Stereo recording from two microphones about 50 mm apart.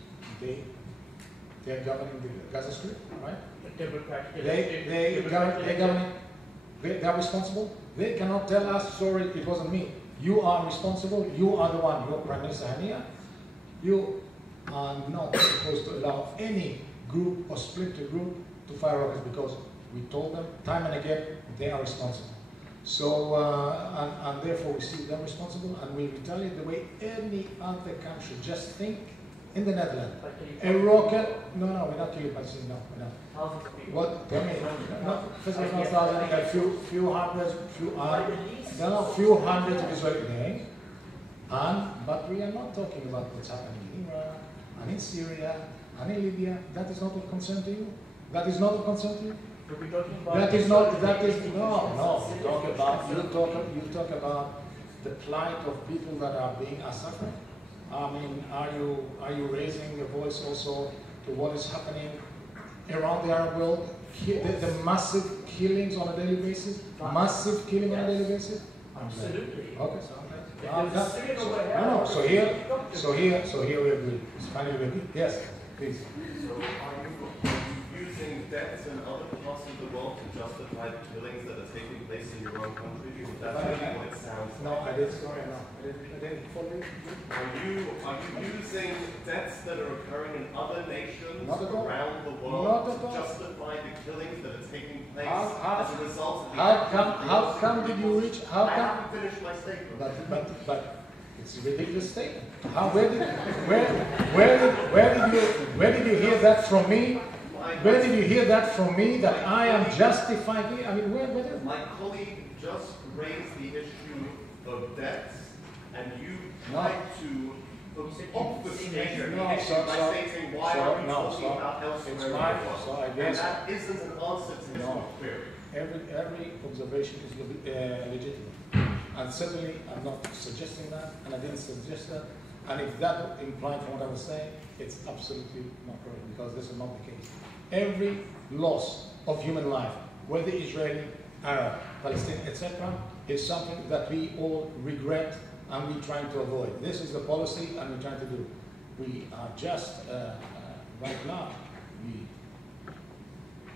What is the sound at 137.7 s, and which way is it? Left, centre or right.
A man's voice, centre.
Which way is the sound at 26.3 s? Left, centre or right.
Centre.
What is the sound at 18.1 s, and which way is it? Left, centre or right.
A man's voice, centre.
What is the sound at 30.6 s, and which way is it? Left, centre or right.
Speech, centre.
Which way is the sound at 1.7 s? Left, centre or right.
Centre.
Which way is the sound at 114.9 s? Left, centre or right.
Centre.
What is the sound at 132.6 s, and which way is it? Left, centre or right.
A man's voice, centre.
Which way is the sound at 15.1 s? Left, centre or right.
Centre.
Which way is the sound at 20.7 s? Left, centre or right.
Centre.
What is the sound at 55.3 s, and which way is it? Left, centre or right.
A man's voice, centre.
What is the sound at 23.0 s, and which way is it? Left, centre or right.
Speech, centre.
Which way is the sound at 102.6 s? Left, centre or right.
Centre.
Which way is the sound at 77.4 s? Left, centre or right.
Centre.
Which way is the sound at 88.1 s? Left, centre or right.
Centre.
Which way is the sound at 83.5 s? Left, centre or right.
Centre.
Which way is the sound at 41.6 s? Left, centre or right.
Centre.